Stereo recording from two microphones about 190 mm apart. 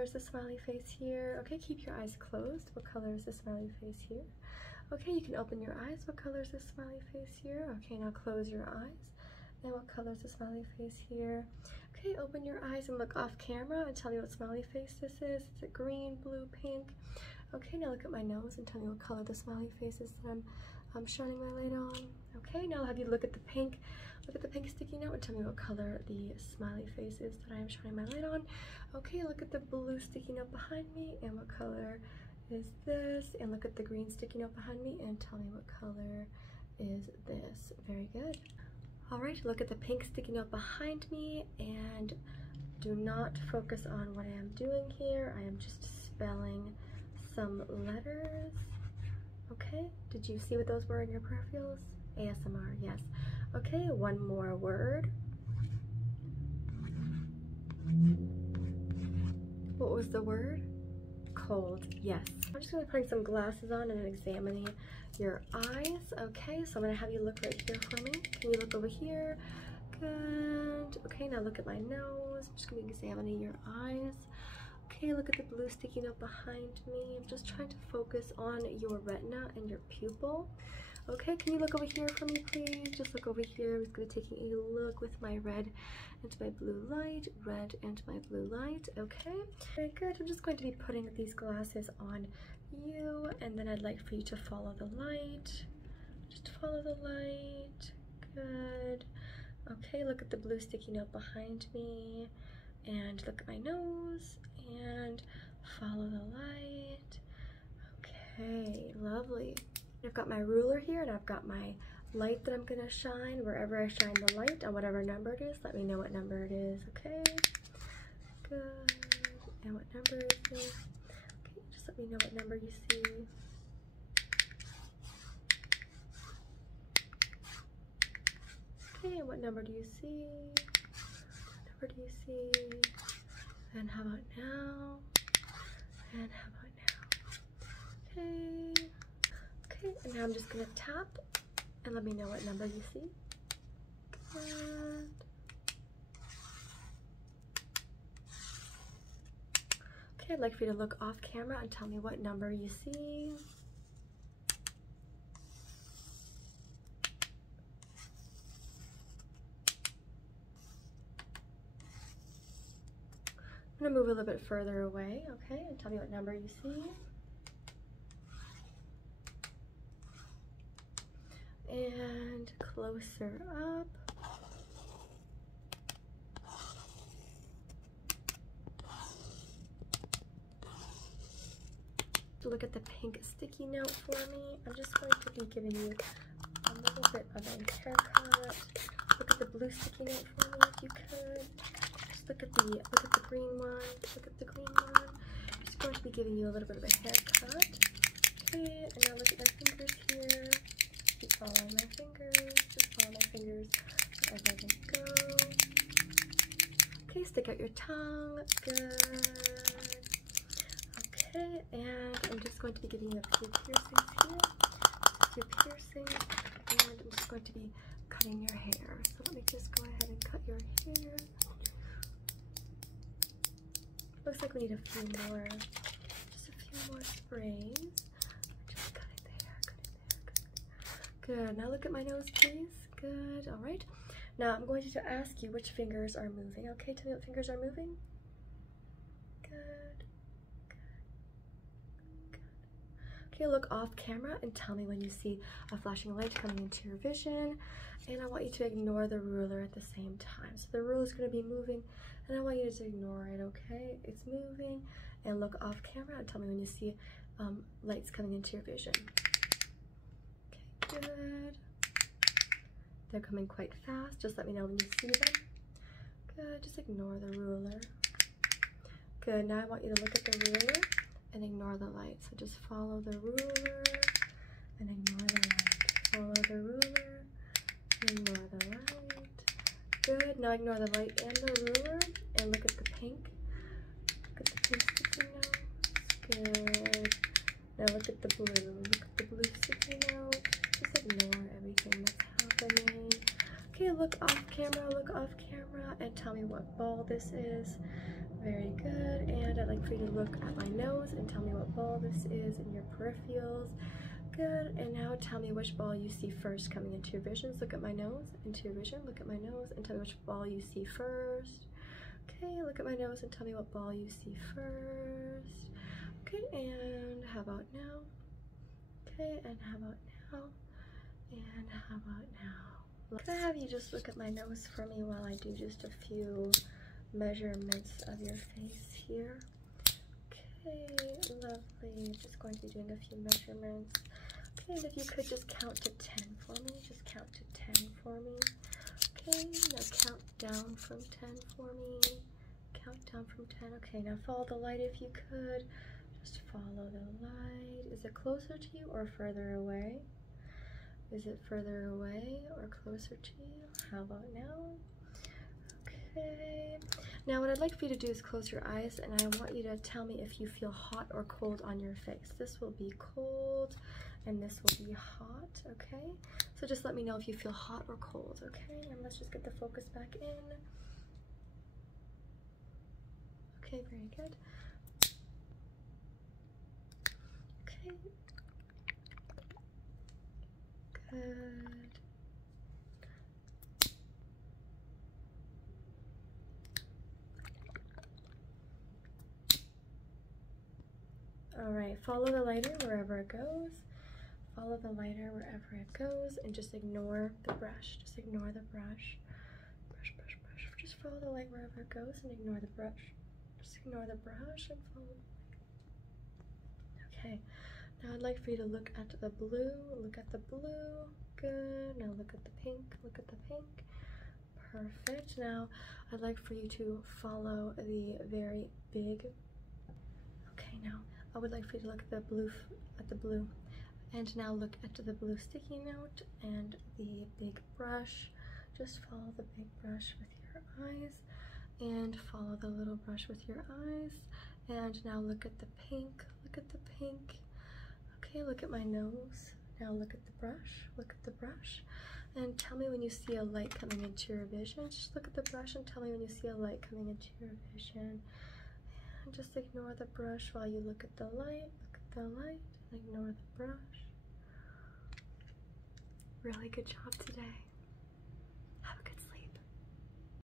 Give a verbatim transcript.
There's the smiley face here. Okay, keep your eyes closed. What color is the smiley face here? Okay, you can open your eyes. What color is the smiley face here? Okay, now close your eyes. And what color is the smiley face here? Okay, open your eyes and look off camera and tell me what smiley face this is. Is it green, blue, pink? Okay, now look at my nose and tell me what color the smiley face is that I'm, I'm shining my light on. Okay, now have you look at the pink. Look at the pink sticking out and tell me what color the smiley face is that I am shining my light on. Okay, look at the blue sticking up behind me and what color is this? And look at the green sticking up behind me and tell me what color is this. Very good. All right, look at the pink sticking up behind me and do not focus on what I am doing here. I am just spelling some letters. Okay, did you see what those were in your peripherals? A S M R, yes. Okay, one more word. What was the word? Cold, yes. I'm just gonna be putting some glasses on and examining your eyes. Okay, so I'm gonna have you look right here for me. Can you look over here? Good. Okay, now look at my nose. I'm just gonna be examining your eyes. Okay, look at the blue sticking up behind me. I'm just trying to focus on your retina and your pupil. Okay, can you look over here for me, please? Just look over here. I'm just going to be taking a look with my red and my blue light, red and my blue light. Okay, very good. I'm just going to be putting these glasses on you, and then I'd like for you to follow the light. Just follow the light. Good. Okay, look at the blue sticking up behind me, and look at my nose, and follow the light. Okay, lovely. I've got my ruler here and I've got my light that I'm gonna shine. Wherever I shine the light on whatever number it is, let me know what number it is. Okay, good. And what number is it? Okay, just let me know what number you see. Okay, and what number do you see? What number do you see? And how about now? And how about now? Okay. Okay, and now I'm just gonna tap and let me know what number you see. Good. Okay, I'd like for you to look off camera and tell me what number you see. I'm gonna move a little bit further away, okay, and tell me what number you see. And closer up. Look at the pink sticky note for me. I'm just going to be giving you a little bit of a haircut. Look at the blue sticky note for me if you could. Just look at the look at the green one. Look at the green one. I'm just going to be giving you a little bit of a haircut. Okay, and now look at my fingers here. Keep following my fingers, just follow my fingers wherever they go. Okay, stick out your tongue, good. Okay, and I'm just going to be giving you a few piercings here, a few piercings, and I'm just going to be cutting your hair. So let me just go ahead and cut your hair. Looks like we need a few more, just a few more sprays. Good, now look at my nose, please. Good, all right. Now I'm going to ask you which fingers are moving. Okay, tell me what fingers are moving. Good, good. Good. Okay, look off camera and tell me when you see a flashing light coming into your vision. And I want you to ignore the ruler at the same time. So the ruler is going to be moving, and I want you to ignore it, okay? It's moving, and look off camera and tell me when you see um, lights coming into your vision. Okay, good. They're coming quite fast. Just let me know when you see them. Good, just ignore the ruler. Good, now I want you to look at the ruler and ignore the light. So just follow the ruler and ignore the light. Follow the ruler, ignore the light. Good, now ignore the light and the ruler and look at the pink. Look at the pink sticky note. Good. Now look at the blue. Look at the blue sticky note. Just ignore everything that's happening. Okay, look off camera, look off camera, and tell me what ball this is. Very good. And I'd like for you to look at my nose and tell me what ball this is in your peripherals. Good. And now tell me which ball you see first coming into your visions. Look at my nose, into your vision. Look at my nose and tell me which ball you see first. Okay, look at my nose and tell me what ball you see first. Okay, and how about now? Okay, and how about now? And how about now? Can I have you just look at my nose for me while I do just a few measurements of your face here? Okay, lovely. Just going to be doing a few measurements. Okay, and if you could just count to ten for me. Just count to ten for me. Okay, now count down from ten for me. Count down from ten. Okay, now follow the light if you could. Just follow the light. Is it closer to you or further away? Is it further away or closer to you? How about now? Okay. Now what I'd like for you to do is close your eyes, and I want you to tell me if you feel hot or cold on your face. This will be cold and this will be hot, okay? So just let me know if you feel hot or cold, okay? And let's just get the focus back in. Okay, very good. Okay. Good. All right, follow the lighter wherever it goes. Follow the lighter wherever it goes, and just ignore the brush. Just ignore the brush. Brush, brush, brush. Just follow the light wherever it goes and ignore the brush. Just ignore the brush and follow the light. Okay. Now I'd like for you to look at the blue, look at the blue, good. Now look at the pink, look at the pink, perfect. Now I'd like for you to follow the very big, okay, now I would like for you to look at the blue, at the blue, and now look at the blue sticky note and the big brush. Just follow the big brush with your eyes, and follow the little brush with your eyes, and now look at the pink, look at the pink. Okay, look at my nose. Now look at the brush, look at the brush, and tell me when you see a light coming into your vision. Just look at the brush and tell me when you see a light coming into your vision. And just ignore the brush while you look at the light, look at the light, and ignore the brush. Really good job today.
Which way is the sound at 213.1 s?
45° left (ahead or behind).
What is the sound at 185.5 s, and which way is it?
Speech, 15° left (ahead or behind).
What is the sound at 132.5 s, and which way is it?
Finger snapping, 15° left (ahead or behind).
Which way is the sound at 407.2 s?
5° left (ahead or behind).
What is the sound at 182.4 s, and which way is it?
Speech, 10° left (ahead or behind).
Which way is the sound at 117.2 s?
20° left (ahead or behind).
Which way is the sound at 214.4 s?
35° left (ahead or behind).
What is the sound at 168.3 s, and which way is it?
Filing, 10° left (ahead or behind).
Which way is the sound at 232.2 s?
25° left (ahead or behind).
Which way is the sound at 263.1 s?
5° left (ahead or behind).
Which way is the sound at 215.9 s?
10° left (ahead or behind).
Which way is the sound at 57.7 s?
15° left (ahead or behind).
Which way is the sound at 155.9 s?
25° left (ahead or behind).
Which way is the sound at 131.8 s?
5° left (ahead or behind).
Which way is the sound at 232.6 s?
10° left (ahead or behind).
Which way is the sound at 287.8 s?
10° left (ahead or behind).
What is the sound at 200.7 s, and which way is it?
Scissors, 35° left (ahead or behind).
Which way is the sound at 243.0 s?
10° left (ahead or behind).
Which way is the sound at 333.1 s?
20° left (ahead or behind).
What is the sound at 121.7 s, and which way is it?
Speech, 10° left (ahead or behind).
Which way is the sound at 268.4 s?
15° right (ahead or behind).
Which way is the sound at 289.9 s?
5° left (ahead or behind).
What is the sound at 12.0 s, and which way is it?
A woman's voice, 5° left (ahead or behind).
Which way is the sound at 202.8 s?
30° left (ahead or behind).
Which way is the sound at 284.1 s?
35° left (ahead or behind).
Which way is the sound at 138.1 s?
5° left (ahead or behind).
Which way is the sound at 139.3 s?
10° left (ahead or behind).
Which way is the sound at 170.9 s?
5° left (ahead or behind).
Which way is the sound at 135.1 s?
15° left (ahead or behind).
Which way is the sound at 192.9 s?
15° left (ahead or behind).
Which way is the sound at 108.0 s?
5° left (ahead or behind).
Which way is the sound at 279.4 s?
10° left (ahead or behind).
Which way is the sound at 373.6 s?
5° left (ahead or behind).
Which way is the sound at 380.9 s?
Centre (ahead or behind).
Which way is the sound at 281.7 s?
Centre (ahead or behind).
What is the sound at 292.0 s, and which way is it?
Finger snapping, 20° right (ahead or behind).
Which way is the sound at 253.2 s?
5° left (ahead or behind).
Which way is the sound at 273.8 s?
5° left (ahead or behind).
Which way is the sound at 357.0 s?
Centre (ahead or behind).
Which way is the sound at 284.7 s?
Centre (ahead or behind).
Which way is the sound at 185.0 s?
35° left (ahead or behind).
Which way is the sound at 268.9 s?
10° left (ahead or behind).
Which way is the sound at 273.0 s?
15° right (ahead or behind).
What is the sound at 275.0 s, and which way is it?
Typing, 10° right (ahead or behind).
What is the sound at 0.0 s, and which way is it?
A woman's voice, 5° left (ahead or behind).